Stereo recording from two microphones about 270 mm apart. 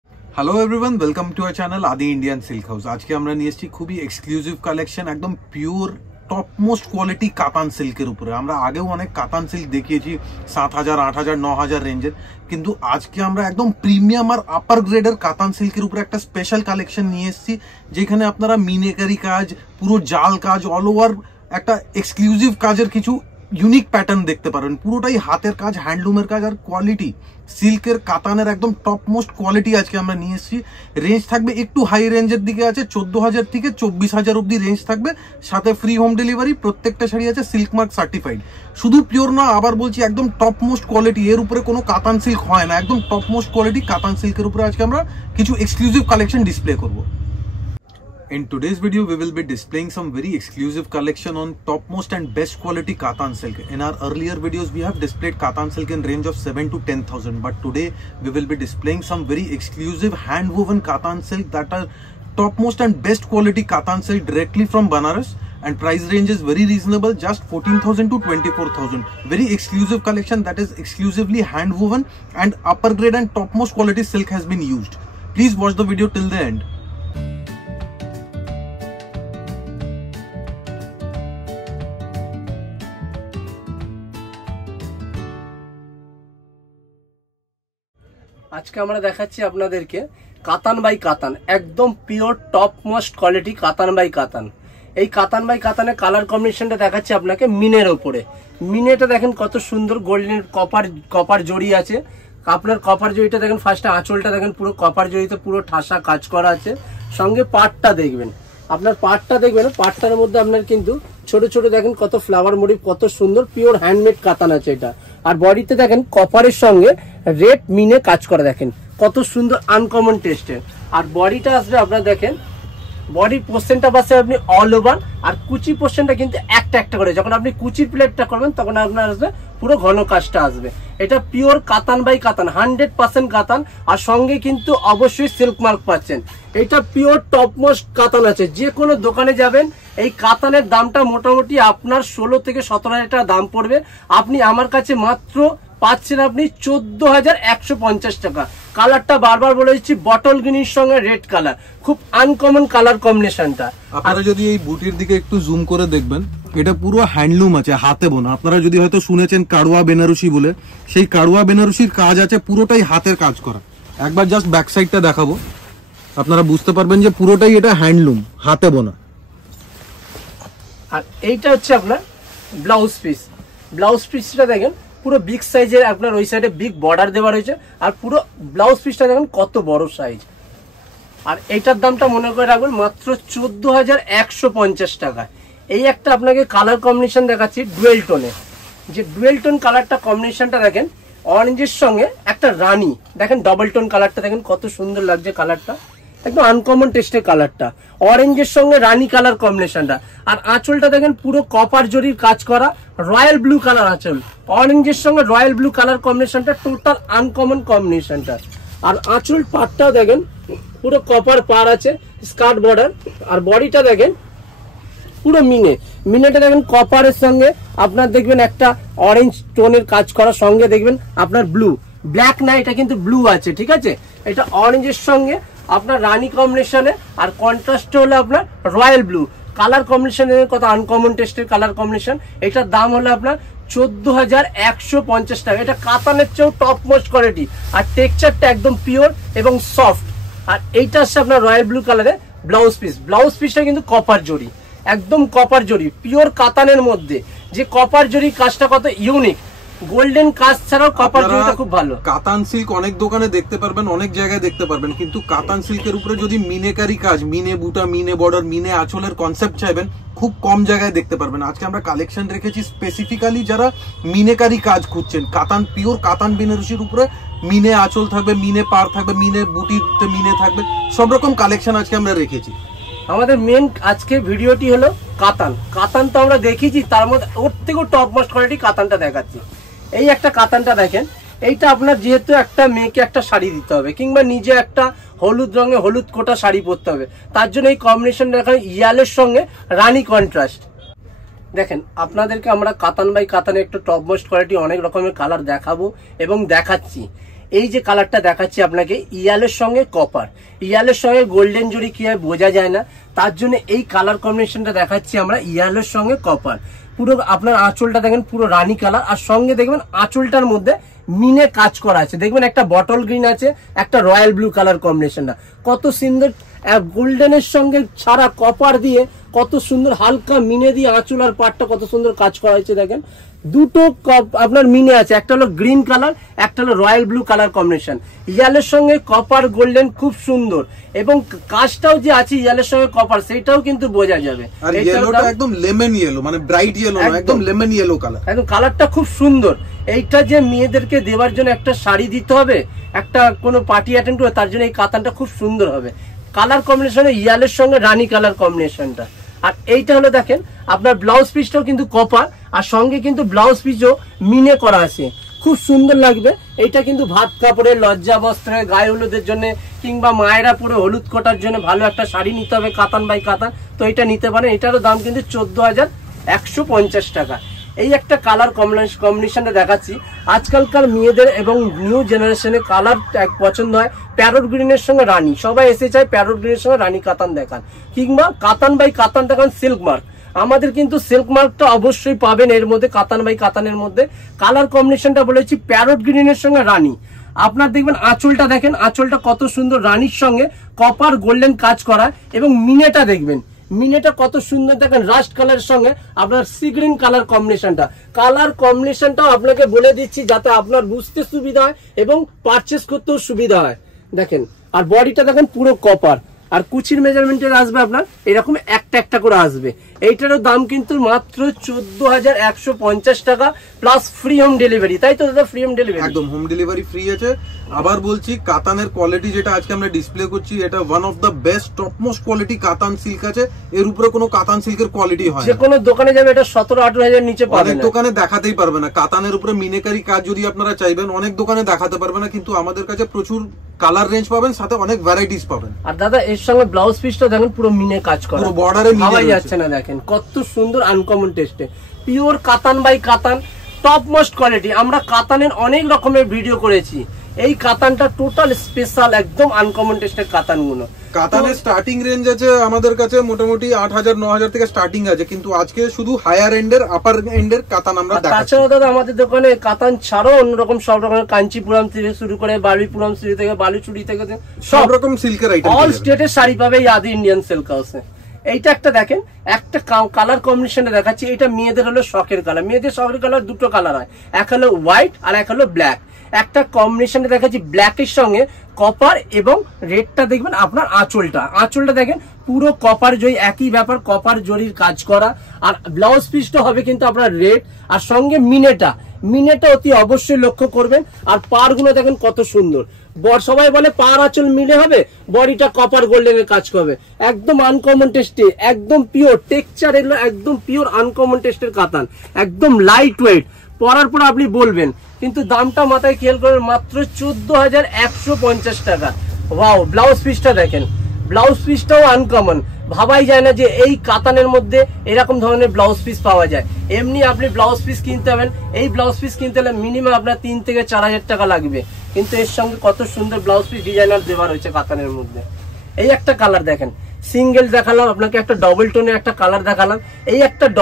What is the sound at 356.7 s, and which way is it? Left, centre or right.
A man's voice, left.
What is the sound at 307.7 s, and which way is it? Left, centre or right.
A man's voice, centre.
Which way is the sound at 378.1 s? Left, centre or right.
Centre.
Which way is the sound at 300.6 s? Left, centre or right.
Centre.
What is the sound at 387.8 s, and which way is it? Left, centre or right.
A man's voice, centre.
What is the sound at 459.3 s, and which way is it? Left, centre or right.
A man's voice, centre.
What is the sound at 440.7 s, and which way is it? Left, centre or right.
Speech, centre.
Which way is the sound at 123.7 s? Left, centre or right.
Centre.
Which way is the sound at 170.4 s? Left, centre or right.
Centre.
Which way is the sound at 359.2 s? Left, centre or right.
Centre.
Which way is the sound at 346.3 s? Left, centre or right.
Centre.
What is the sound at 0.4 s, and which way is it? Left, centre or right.
A man's voice, centre.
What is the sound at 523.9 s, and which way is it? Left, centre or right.
A man's voice, centre.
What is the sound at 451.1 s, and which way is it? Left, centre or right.
Speech, centre.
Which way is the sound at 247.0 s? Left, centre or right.
Centre.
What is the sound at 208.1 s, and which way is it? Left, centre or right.
Speech, centre.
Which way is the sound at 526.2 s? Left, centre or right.
Centre.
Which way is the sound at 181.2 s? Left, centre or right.
Centre.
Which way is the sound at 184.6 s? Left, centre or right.
Centre.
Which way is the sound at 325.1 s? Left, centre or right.
Centre.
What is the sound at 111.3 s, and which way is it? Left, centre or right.
Speech, centre.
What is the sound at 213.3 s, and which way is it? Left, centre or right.
Speech, left.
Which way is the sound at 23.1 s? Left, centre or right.
Centre.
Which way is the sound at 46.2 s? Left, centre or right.
Centre.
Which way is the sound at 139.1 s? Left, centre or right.
Centre.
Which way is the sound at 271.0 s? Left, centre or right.
Centre.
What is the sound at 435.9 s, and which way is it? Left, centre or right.
A man's voice, centre.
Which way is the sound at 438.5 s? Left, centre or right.
Centre.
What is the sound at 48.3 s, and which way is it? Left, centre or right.
Speech, centre.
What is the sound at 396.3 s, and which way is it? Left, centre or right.
A man's voice, centre.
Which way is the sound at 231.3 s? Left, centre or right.
Centre.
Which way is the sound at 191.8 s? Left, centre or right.
Centre.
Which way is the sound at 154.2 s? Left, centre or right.
Centre.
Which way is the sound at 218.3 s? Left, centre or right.
Centre.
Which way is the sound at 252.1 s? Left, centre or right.
Centre.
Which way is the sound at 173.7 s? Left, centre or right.
Centre.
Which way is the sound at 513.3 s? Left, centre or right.
Centre.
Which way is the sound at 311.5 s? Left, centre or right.
Centre.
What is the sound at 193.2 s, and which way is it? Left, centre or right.
Speech, centre.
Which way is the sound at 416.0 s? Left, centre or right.
Centre.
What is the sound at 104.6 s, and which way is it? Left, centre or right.
Speech, centre.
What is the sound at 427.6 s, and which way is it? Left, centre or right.
Speech, centre.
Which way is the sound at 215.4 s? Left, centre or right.
Left.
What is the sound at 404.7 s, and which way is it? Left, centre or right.
A man's voice, centre.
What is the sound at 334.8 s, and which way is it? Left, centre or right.
A man's voice, centre.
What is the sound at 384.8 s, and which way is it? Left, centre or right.
Speech, centre.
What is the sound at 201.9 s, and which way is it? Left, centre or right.
Speech, centre.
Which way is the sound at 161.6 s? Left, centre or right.
Right.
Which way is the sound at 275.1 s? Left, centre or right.
Centre.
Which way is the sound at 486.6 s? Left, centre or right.
Centre.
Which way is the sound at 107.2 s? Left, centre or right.
Centre.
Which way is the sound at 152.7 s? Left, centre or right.
Centre.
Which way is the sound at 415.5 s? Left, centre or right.
Centre.